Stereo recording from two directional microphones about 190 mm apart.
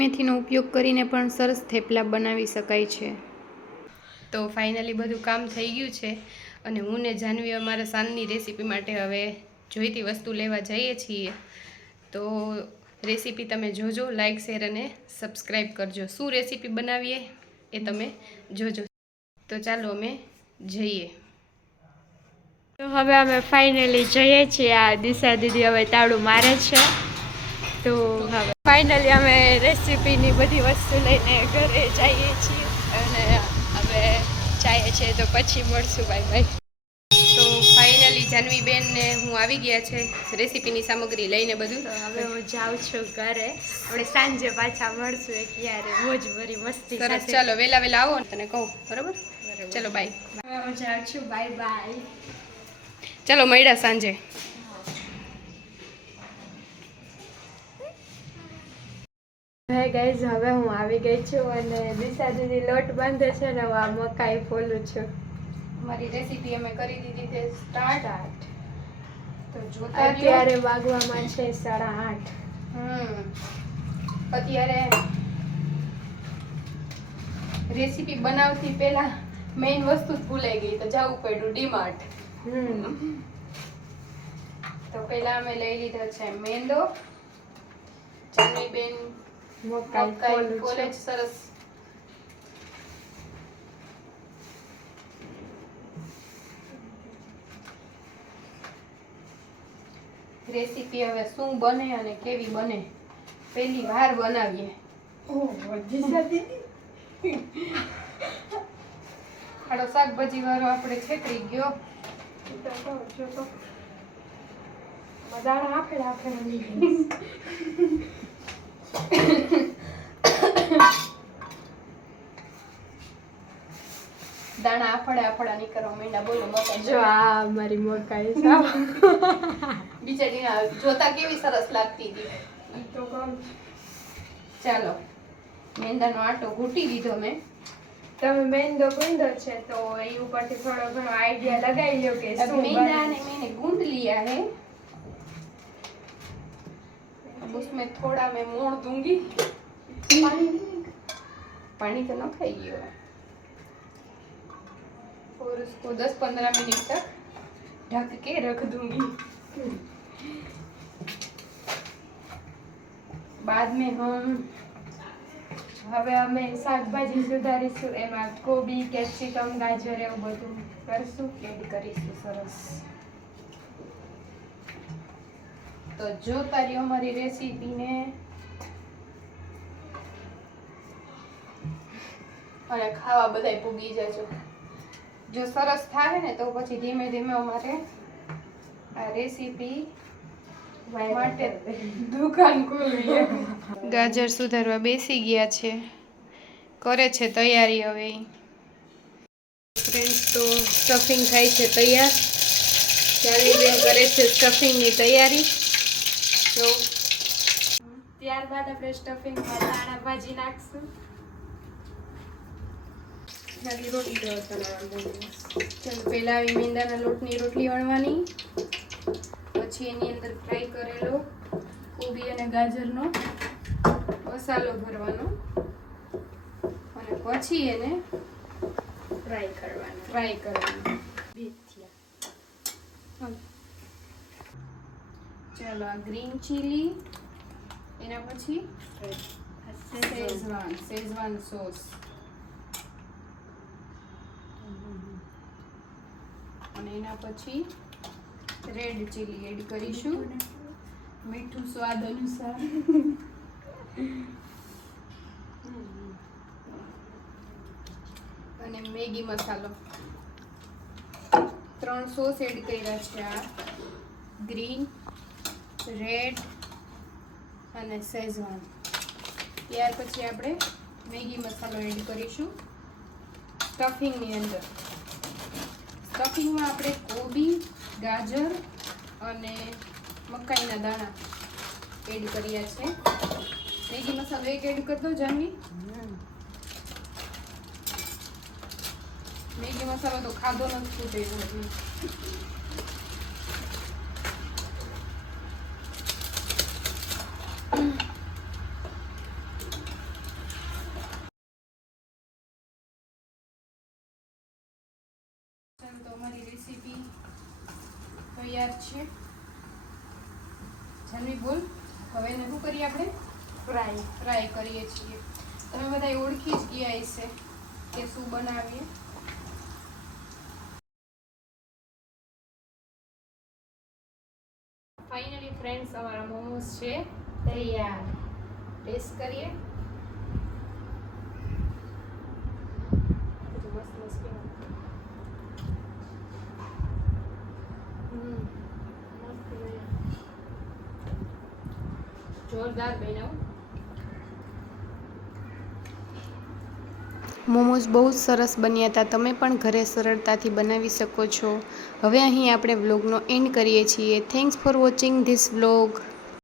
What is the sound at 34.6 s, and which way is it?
A woman's voice, 5° left (ahead or behind).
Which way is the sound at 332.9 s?
5° right (ahead or behind).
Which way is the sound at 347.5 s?
20° left (ahead or behind).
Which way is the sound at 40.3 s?
Centre (ahead or behind).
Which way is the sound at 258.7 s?
5° right (ahead or behind).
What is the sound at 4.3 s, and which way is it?
Speech, 5° right (ahead or behind).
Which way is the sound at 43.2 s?
15° right (ahead or behind).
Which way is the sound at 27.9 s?
Centre (ahead or behind).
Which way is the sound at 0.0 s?
5° left (ahead or behind).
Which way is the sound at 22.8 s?
5° right (ahead or behind).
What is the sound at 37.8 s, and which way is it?
Music, 5° left (ahead or behind).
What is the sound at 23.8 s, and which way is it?
A woman's voice, centre (ahead or behind).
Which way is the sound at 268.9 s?
Centre (ahead or behind).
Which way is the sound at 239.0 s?
Centre (ahead or behind).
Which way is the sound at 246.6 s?
Centre (ahead or behind).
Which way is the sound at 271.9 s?
Centre (ahead or behind).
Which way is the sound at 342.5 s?
Centre (ahead or behind).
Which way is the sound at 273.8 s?
Centre (ahead or behind).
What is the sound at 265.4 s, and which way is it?
Dishes, centre (ahead or behind).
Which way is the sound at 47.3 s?
Centre (ahead or behind).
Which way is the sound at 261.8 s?
Centre (ahead or behind).